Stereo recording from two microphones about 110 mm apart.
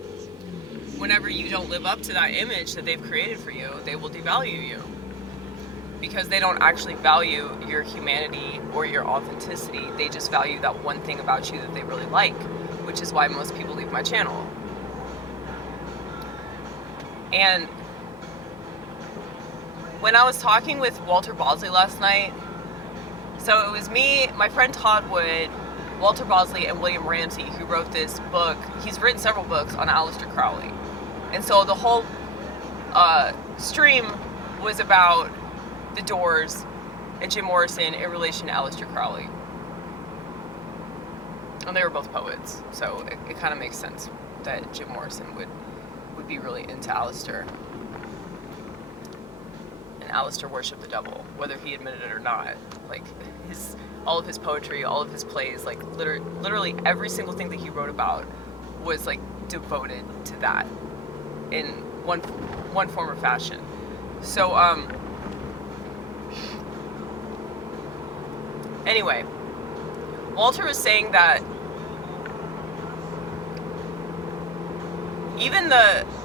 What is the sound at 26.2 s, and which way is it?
Speech, 45° right (ahead or behind).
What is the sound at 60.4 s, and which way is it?
Speech, 40° right (ahead or behind).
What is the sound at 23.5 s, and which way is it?
Speech, 50° right (ahead or behind).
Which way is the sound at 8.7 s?
40° right (ahead or behind).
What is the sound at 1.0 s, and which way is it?
Speech, 45° right (ahead or behind).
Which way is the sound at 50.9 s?
45° right (ahead or behind).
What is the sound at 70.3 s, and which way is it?
Speech, 45° right (ahead or behind).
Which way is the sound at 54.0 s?
45° right (ahead or behind).